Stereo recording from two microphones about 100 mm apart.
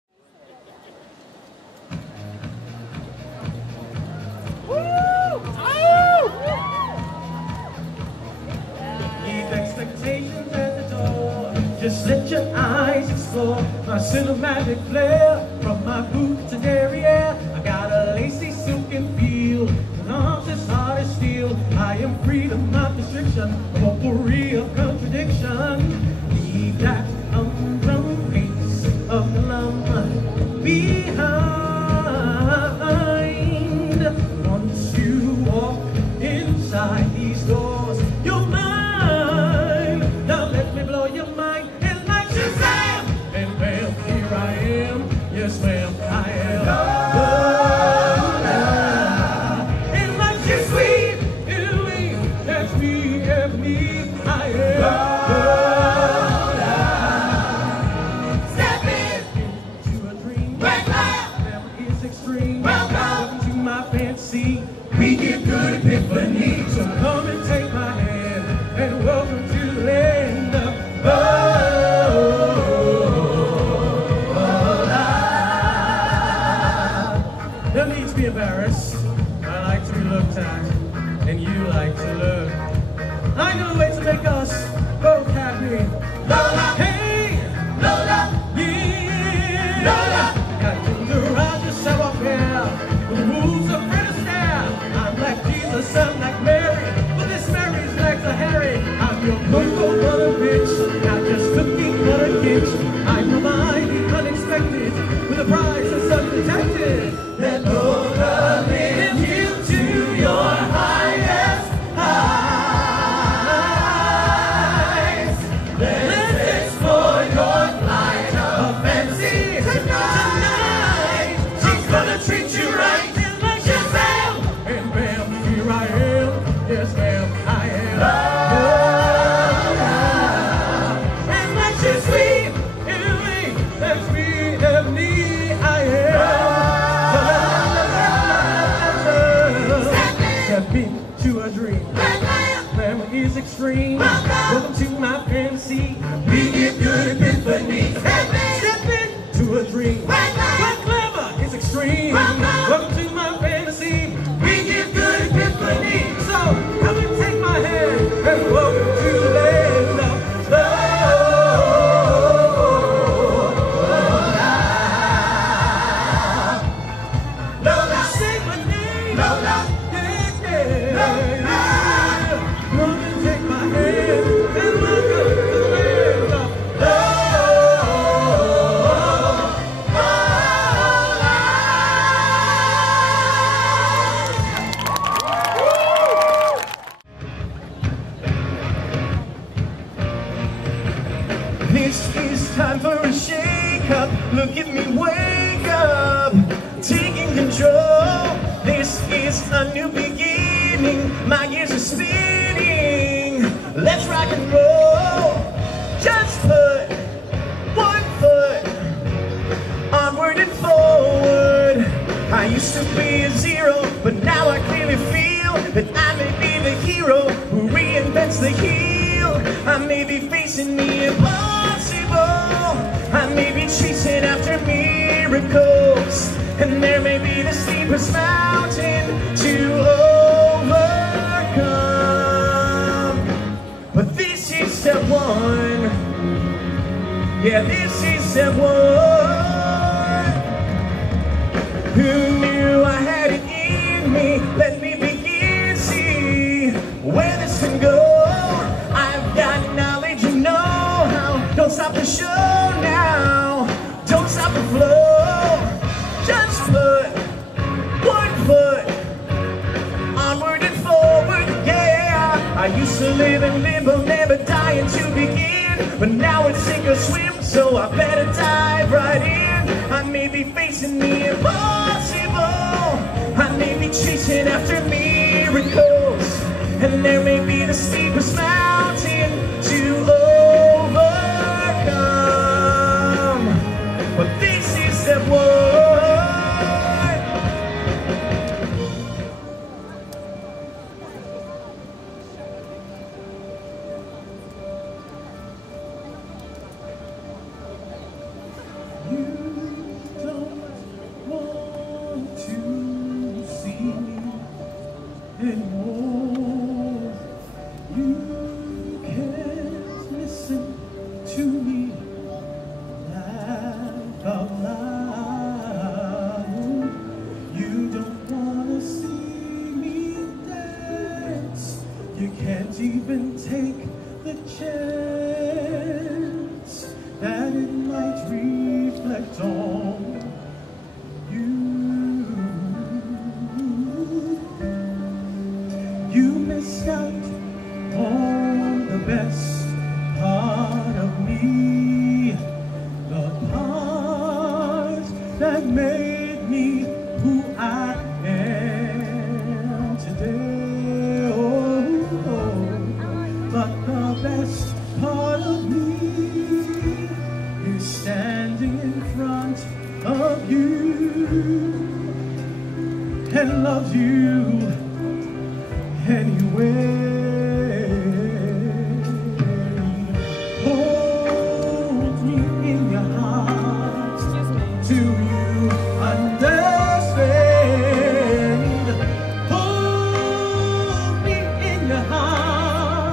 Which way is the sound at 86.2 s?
15° right (ahead or behind).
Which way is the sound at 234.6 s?
10° right (ahead or behind).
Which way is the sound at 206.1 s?
15° right (ahead or behind).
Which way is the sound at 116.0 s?
15° right (ahead or behind).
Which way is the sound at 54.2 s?
15° right (ahead or behind).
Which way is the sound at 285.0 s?
10° right (ahead or behind).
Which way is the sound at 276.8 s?
10° right (ahead or behind).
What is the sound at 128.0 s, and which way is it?
Music, 15° right (ahead or behind).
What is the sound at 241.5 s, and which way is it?
Music, 5° right (ahead or behind).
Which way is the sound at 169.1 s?
15° right (ahead or behind).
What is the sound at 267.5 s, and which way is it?
Music, 10° right (ahead or behind).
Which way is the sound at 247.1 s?
10° right (ahead or behind).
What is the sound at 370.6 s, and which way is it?
Music, 10° right (ahead or behind).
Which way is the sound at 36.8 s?
15° right (ahead or behind).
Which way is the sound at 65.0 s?
15° right (ahead or behind).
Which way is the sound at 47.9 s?
15° right (ahead or behind).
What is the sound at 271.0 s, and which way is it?
Music, 10° right (ahead or behind).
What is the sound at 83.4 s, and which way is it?
Music, 15° right (ahead or behind).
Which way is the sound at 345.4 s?
10° right (ahead or behind).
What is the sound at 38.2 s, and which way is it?
Music, 15° right (ahead or behind).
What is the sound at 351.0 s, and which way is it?
Music, 15° right (ahead or behind).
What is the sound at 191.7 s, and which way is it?
Music, 10° right (ahead or behind).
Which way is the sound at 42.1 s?
15° right (ahead or behind).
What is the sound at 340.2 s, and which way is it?
Music, 10° right (ahead or behind).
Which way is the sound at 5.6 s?
60° left (ahead or behind).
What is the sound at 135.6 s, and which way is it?
Music, 15° right (ahead or behind).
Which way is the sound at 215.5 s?
15° right (ahead or behind).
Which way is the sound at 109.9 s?
15° right (ahead or behind).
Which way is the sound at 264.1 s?
15° right (ahead or behind).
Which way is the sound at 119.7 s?
15° right (ahead or behind).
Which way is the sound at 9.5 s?
15° right (ahead or behind).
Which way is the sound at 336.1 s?
15° right (ahead or behind).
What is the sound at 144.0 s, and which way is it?
Music, 10° right (ahead or behind).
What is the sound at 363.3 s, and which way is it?
Music, 10° right (ahead or behind).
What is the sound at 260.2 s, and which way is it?
Music, 10° right (ahead or behind).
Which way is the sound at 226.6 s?
10° right (ahead or behind).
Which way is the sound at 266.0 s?
10° right (ahead or behind).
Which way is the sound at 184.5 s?
50° right (ahead or behind).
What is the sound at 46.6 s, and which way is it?
Music, 15° right (ahead or behind).